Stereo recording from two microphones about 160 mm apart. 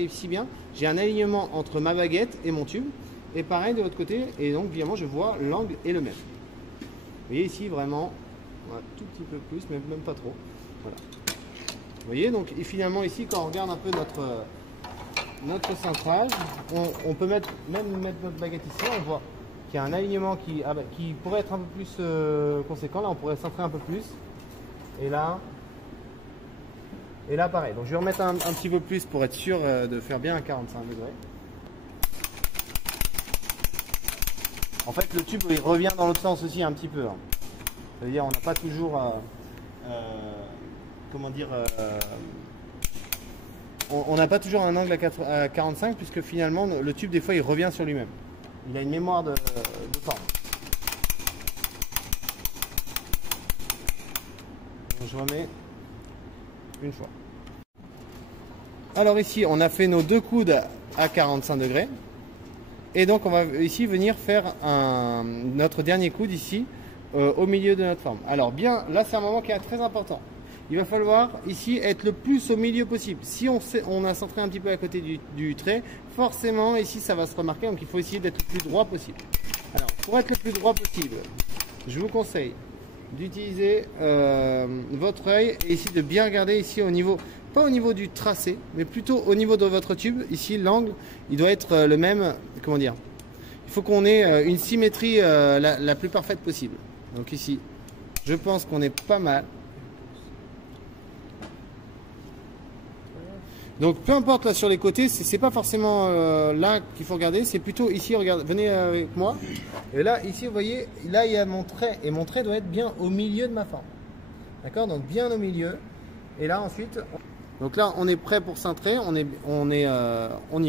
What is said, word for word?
Si bien, j'ai un alignement entre ma baguette et mon tube. Et pareil de l'autre côté. Et donc, évidemment, je vois l'angle est le même. Vous voyez ici, vraiment, un tout petit peu plus, mais même pas trop. Voilà. Vous voyez, donc, et finalement, ici, quand on regarde un peu notre, notre cintrage, on, on peut mettre, même mettre notre baguette ici. On voit qu'il y a un alignement qui, ah bah, qui pourrait être un peu plus euh, conséquent. Là, on pourrait cintrer un peu plus. Et là... Et là pareil, donc je vais remettre un, un petit peu plus pour être sûr de faire bien un quarante-cinq degrés. En fait le tube il revient dans l'autre sens aussi un petit peu. Hein. C'est-à-dire on n'a pas toujours, euh, euh, comment dire, euh, on n'a pas toujours un angle à quarante-cinq puisque finalement le tube des fois il revient sur lui-même. Il a une mémoire de, de forme. Donc je remets une fois. Alors ici on a fait nos deux coudes à quarante-cinq degrés et donc on va ici venir faire un, notre dernier coude ici euh, au milieu de notre forme. Alors bien là c'est un moment qui est très important. Il va falloir ici être le plus au milieu possible. Si on, sait, on a centré un petit peu à côté du, du trait, forcément ici ça va se remarquer, donc il faut essayer d'être le plus droit possible. Alors pour être le plus droit possible, je vous conseille d'utiliser euh, votre œil et ici de bien regarder ici au niveau, pas au niveau du tracé, mais plutôt au niveau de votre tube. Ici l'angle, il doit être le même, comment dire, il faut qu'on ait une symétrie euh, la, la plus parfaite possible. Donc ici, je pense qu'on est pas mal. Donc peu importe là sur les côtés, c'est pas forcément euh, là qu'il faut regarder, c'est plutôt ici, regardez, venez avec moi. Et là, ici, vous voyez, là il y a mon trait, et mon trait doit être bien au milieu de ma forme. D'accord, donc bien au milieu. Et là ensuite, donc là on est prêt pour cintrer, on est, on est, euh, on y va.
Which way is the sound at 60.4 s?
50° right (ahead or behind).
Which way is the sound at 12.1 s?
45° right (ahead or behind).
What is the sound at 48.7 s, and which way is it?
Speech, 30° right (ahead or behind).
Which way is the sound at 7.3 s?
40° right (ahead or behind).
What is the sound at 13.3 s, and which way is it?
Speech, 30° right (ahead or behind).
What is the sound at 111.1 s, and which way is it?
Speech, 25° left (ahead or behind).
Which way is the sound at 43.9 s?
60° right (ahead or behind).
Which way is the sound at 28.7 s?
65° right (ahead or behind).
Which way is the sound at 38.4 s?
30° right (ahead or behind).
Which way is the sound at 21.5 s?
30° right (ahead or behind).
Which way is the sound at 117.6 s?
25° right (ahead or behind).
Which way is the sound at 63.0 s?
50° right (ahead or behind).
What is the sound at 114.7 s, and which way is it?
Speech, 30° left (ahead or behind).